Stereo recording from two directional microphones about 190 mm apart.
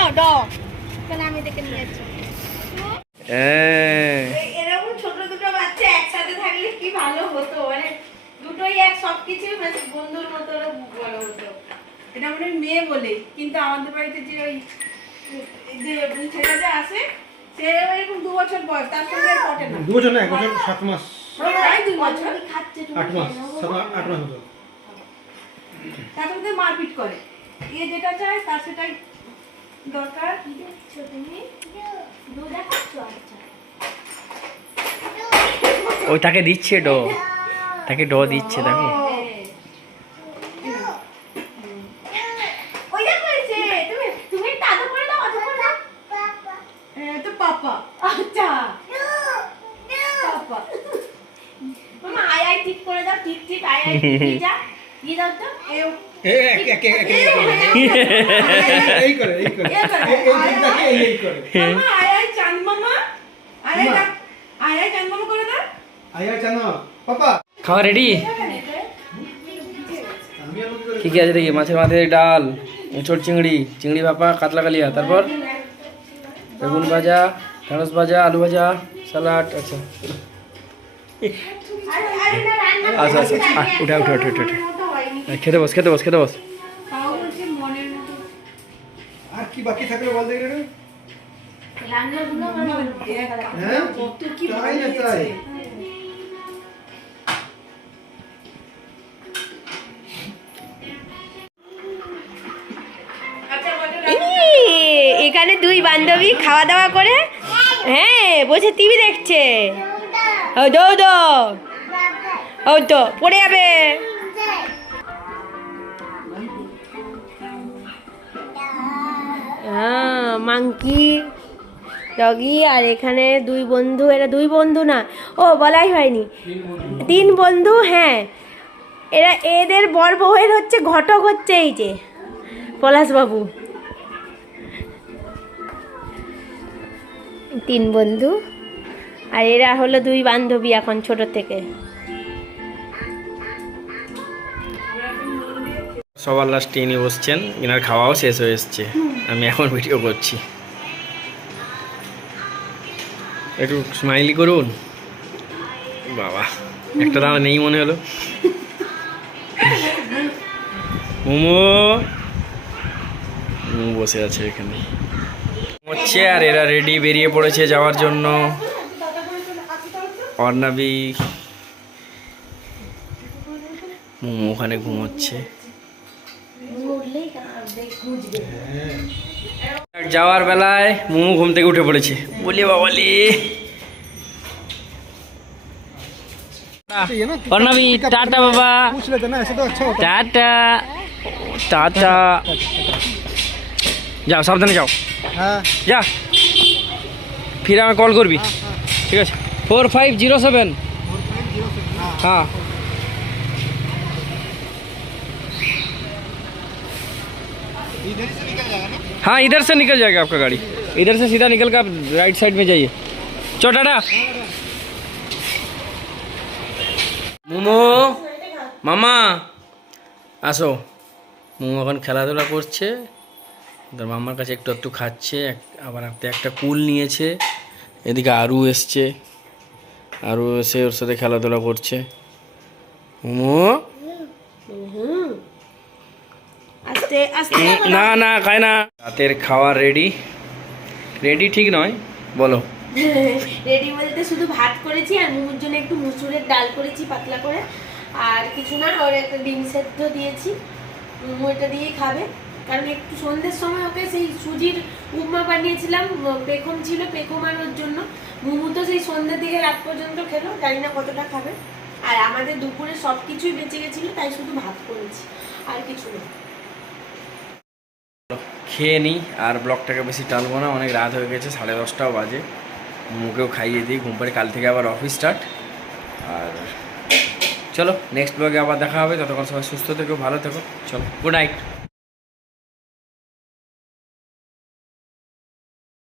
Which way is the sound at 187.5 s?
30° left (ahead or behind).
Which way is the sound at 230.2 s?
25° left (ahead or behind).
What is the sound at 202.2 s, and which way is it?
Speech, 40° left (ahead or behind).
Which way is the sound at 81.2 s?
5° right (ahead or behind).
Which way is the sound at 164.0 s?
10° left (ahead or behind).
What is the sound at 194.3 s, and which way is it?
A man's voice, 20° left (ahead or behind).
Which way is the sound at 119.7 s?
Centre (ahead or behind).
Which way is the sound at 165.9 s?
Centre (ahead or behind).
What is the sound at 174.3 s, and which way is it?
Speech, centre (ahead or behind).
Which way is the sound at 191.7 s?
10° left (ahead or behind).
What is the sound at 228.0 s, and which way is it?
Speech, 25° left (ahead or behind).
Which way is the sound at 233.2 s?
15° left (ahead or behind).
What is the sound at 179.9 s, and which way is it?
Speech, centre (ahead or behind).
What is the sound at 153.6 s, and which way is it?
Speech, 5° left (ahead or behind).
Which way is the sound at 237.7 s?
40° left (ahead or behind).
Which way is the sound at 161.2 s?
10° left (ahead or behind).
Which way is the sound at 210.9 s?
40° left (ahead or behind).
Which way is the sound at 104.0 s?
5° left (ahead or behind).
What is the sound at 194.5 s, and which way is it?
Speech, centre (ahead or behind).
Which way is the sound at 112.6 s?
5° left (ahead or behind).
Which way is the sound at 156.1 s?
5° left (ahead or behind).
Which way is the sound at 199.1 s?
40° left (ahead or behind).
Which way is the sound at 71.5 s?
Centre (ahead or behind).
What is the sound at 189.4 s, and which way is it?
Speech, 10° left (ahead or behind).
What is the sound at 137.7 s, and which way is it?
Speech, 5° left (ahead or behind).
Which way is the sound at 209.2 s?
5° left (ahead or behind).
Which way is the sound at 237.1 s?
25° left (ahead or behind).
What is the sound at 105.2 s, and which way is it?
A woman's voice, 5° left (ahead or behind).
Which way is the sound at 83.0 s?
5° left (ahead or behind).